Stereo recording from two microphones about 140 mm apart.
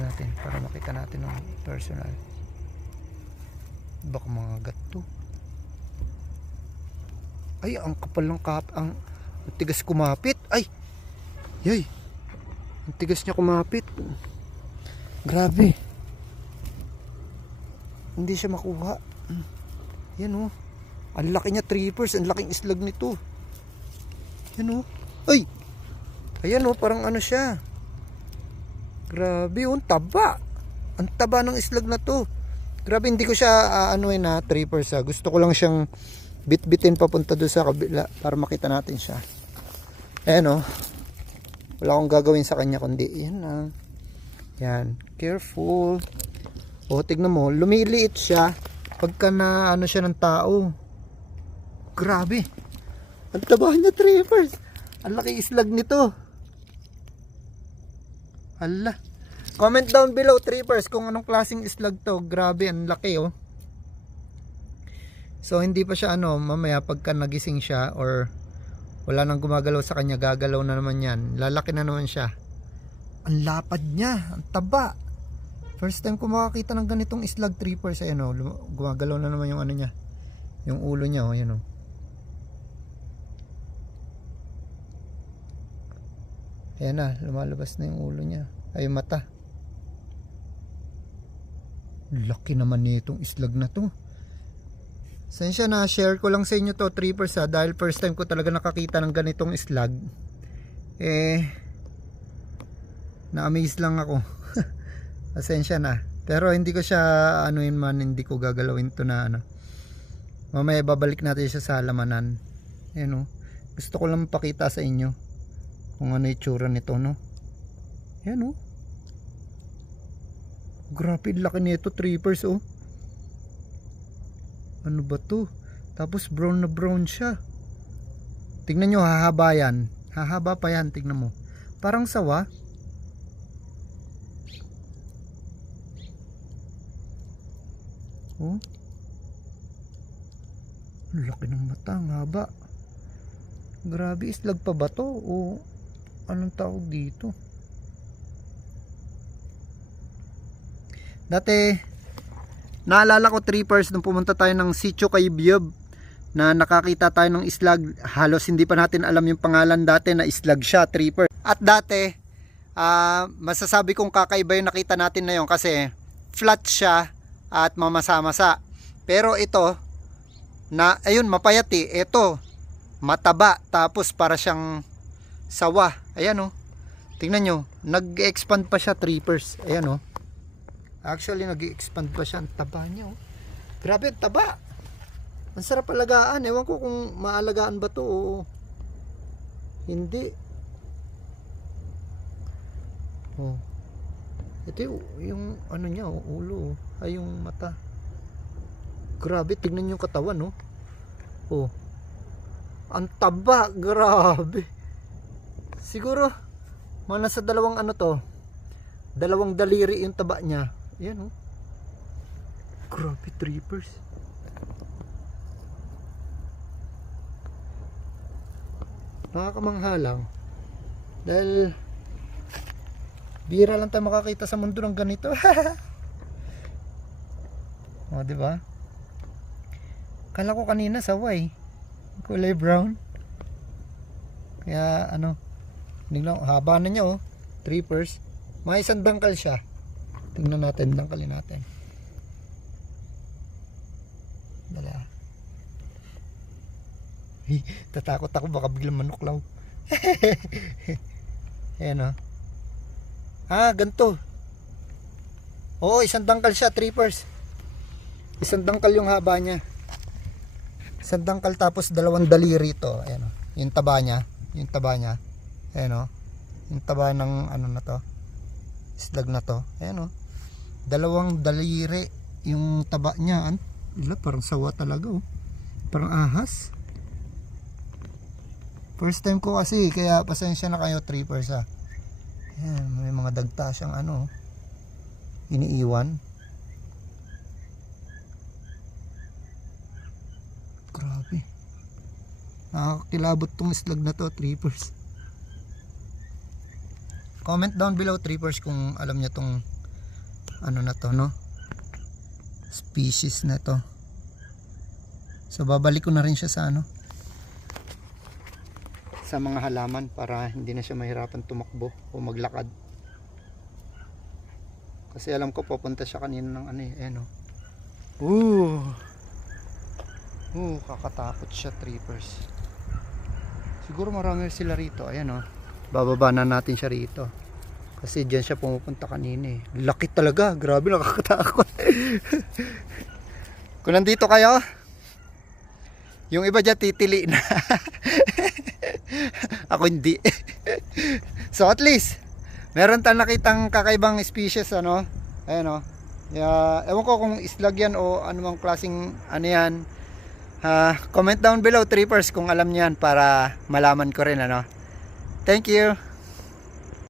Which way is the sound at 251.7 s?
50° left (ahead or behind).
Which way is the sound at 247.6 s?
55° left (ahead or behind).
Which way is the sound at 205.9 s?
45° left (ahead or behind).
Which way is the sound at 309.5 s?
10° left (ahead or behind).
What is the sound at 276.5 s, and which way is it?
Speech, 30° left (ahead or behind).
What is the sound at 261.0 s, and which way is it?
Speech, 20° left (ahead or behind).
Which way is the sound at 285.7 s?
20° left (ahead or behind).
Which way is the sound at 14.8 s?
40° left (ahead or behind).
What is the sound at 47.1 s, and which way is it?
Speech, 20° left (ahead or behind).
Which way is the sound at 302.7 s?
30° left (ahead or behind).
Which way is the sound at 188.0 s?
45° left (ahead or behind).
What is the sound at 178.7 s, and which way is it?
Speech, 20° left (ahead or behind).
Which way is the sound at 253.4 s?
50° left (ahead or behind).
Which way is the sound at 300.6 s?
30° left (ahead or behind).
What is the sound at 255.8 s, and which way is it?
A man's voice, 55° left (ahead or behind).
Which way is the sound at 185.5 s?
35° left (ahead or behind).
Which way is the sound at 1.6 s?
Centre (ahead or behind).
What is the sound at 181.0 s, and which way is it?
Speech, 20° left (ahead or behind).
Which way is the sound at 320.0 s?
50° right (ahead or behind).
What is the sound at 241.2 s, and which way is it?
A man's voice, 50° left (ahead or behind).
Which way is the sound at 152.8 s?
Centre (ahead or behind).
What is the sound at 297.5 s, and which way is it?
Speech, 35° left (ahead or behind).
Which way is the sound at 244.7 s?
50° left (ahead or behind).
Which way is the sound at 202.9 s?
40° left (ahead or behind).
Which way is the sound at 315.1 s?
15° left (ahead or behind).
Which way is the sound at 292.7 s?
25° left (ahead or behind).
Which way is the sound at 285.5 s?
20° left (ahead or behind).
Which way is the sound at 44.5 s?
15° left (ahead or behind).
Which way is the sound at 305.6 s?
35° left (ahead or behind).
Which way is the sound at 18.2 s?
20° left (ahead or behind).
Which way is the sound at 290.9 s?
30° left (ahead or behind).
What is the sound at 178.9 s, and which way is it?
Speech, 40° left (ahead or behind).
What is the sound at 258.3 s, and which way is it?
A man's voice, 45° left (ahead or behind).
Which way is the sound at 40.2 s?
15° left (ahead or behind).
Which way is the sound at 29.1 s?
15° left (ahead or behind).